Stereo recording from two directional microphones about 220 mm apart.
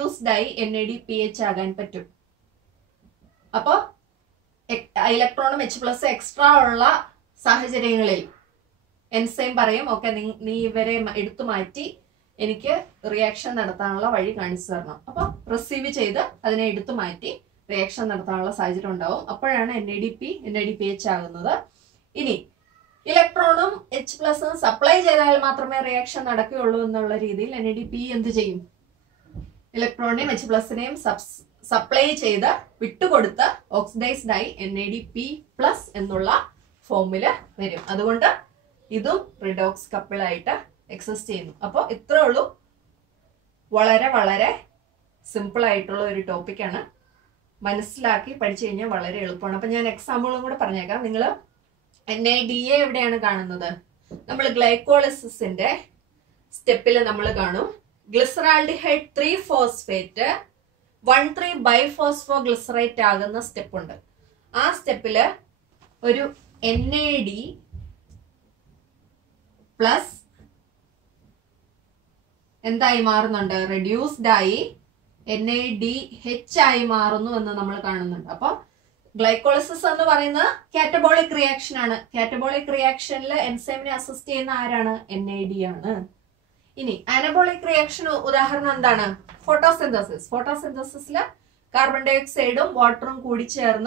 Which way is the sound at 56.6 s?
30° right (ahead or behind).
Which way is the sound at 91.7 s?
25° right (ahead or behind).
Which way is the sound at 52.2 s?
25° right (ahead or behind).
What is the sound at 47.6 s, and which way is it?
A woman's voice, 25° right (ahead or behind).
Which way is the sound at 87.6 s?
30° right (ahead or behind).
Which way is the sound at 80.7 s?
20° right (ahead or behind).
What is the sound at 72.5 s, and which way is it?
A woman's voice, 20° right (ahead or behind).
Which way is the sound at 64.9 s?
30° right (ahead or behind).